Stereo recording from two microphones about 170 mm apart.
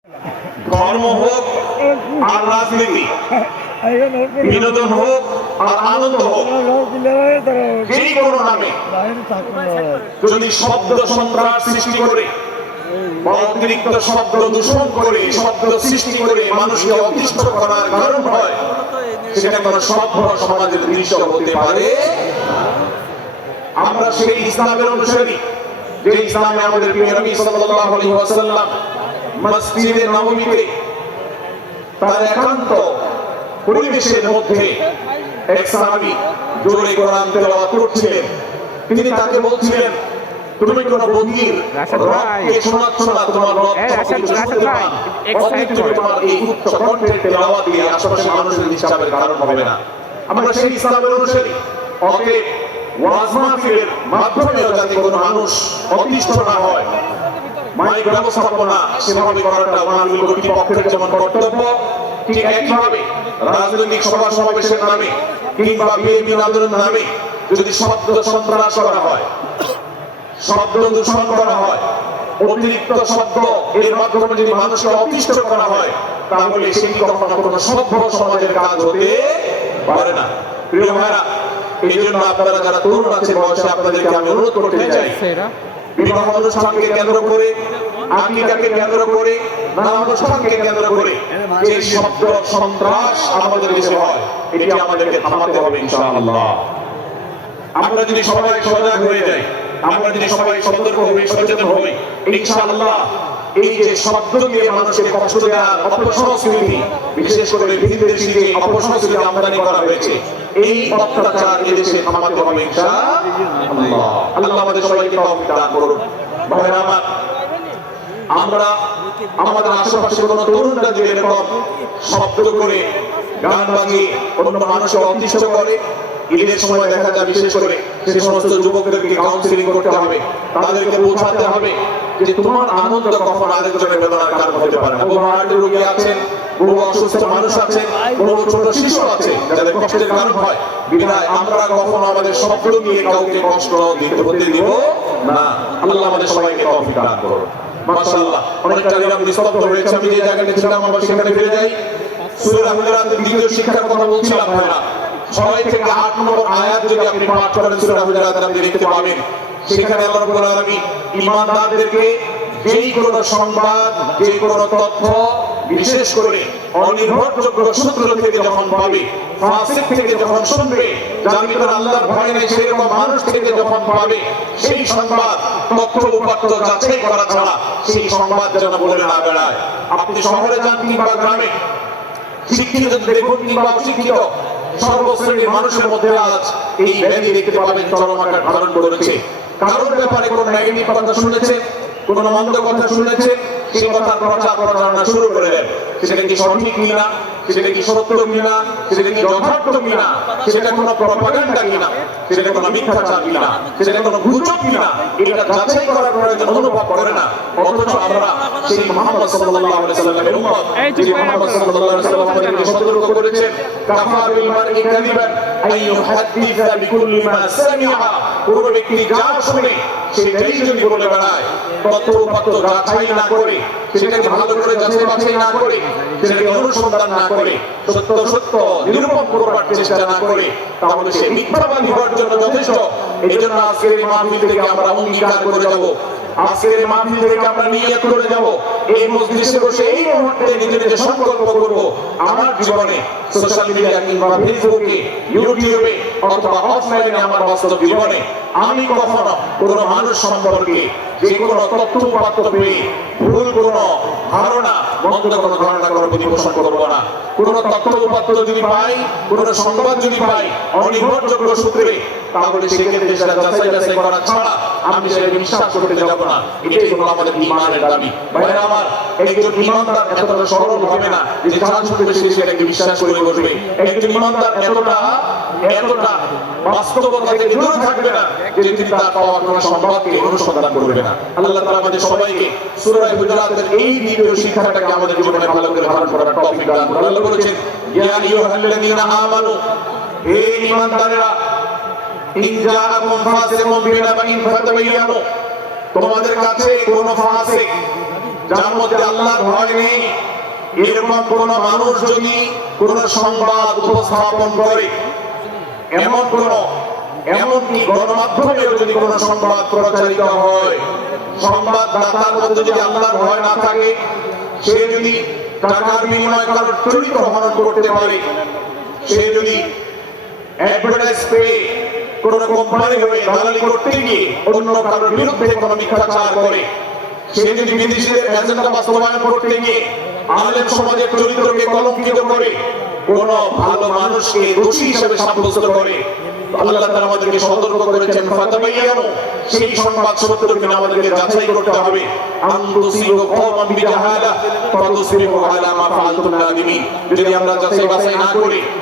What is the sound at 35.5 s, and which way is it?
A man's voice, centre (ahead or behind).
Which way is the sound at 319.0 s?
25° right (ahead or behind).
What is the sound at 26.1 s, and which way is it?
A man's voice, 20° right (ahead or behind).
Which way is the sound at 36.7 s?
5° right (ahead or behind).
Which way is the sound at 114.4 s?
25° right (ahead or behind).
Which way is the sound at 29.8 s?
20° right (ahead or behind).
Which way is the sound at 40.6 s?
Centre (ahead or behind).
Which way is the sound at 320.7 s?
25° right (ahead or behind).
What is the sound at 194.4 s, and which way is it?
A man's voice, 25° right (ahead or behind).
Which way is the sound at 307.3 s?
25° right (ahead or behind).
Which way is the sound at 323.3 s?
25° right (ahead or behind).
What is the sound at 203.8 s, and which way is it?
A man's voice, 25° right (ahead or behind).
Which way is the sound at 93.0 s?
20° right (ahead or behind).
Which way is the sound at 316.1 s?
25° right (ahead or behind).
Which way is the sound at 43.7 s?
15° left (ahead or behind).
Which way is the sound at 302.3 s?
25° right (ahead or behind).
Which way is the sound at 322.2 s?
5° right (ahead or behind).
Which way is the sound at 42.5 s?
20° right (ahead or behind).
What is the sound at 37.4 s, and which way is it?
A man's voice, 20° right (ahead or behind).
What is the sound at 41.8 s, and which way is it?
Speech, 15° left (ahead or behind).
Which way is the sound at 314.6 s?
25° right (ahead or behind).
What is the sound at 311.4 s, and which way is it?
A man's voice, 25° right (ahead or behind).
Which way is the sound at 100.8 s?
60° left (ahead or behind).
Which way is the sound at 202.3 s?
25° right (ahead or behind).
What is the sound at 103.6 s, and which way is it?
A man's voice, 20° right (ahead or behind).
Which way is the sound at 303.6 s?
25° right (ahead or behind).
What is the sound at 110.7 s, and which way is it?
A man's voice, 25° right (ahead or behind).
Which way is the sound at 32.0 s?
Centre (ahead or behind).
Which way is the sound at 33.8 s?
20° right (ahead or behind).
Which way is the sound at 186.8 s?
25° right (ahead or behind).